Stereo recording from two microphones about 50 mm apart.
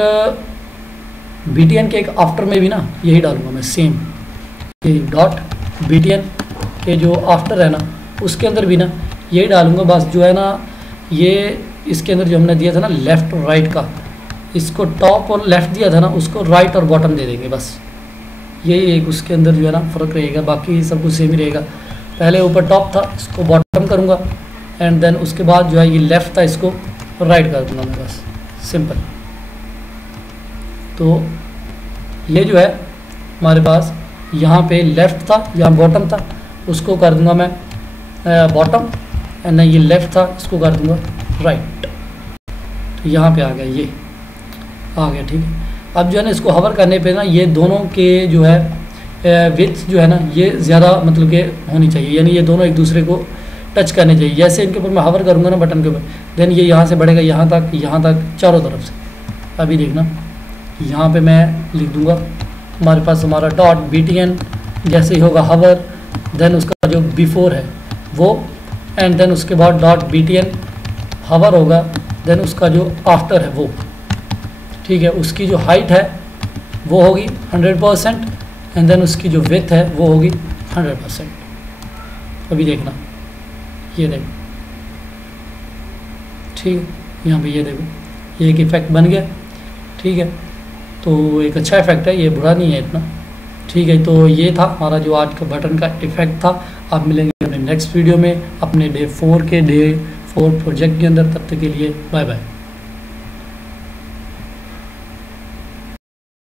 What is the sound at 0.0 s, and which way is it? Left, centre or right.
Speech, centre.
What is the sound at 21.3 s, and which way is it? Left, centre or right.
A man's voice, centre.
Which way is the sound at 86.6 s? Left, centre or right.
Centre.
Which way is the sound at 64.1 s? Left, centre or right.
Centre.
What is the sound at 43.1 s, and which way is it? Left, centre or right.
Speech, centre.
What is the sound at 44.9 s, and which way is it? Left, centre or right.
Speech, centre.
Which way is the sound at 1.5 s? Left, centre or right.
Centre.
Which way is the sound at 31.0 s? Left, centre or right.
Centre.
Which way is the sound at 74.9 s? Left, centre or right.
Centre.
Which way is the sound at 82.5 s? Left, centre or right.
Centre.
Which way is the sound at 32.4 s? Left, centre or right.
Centre.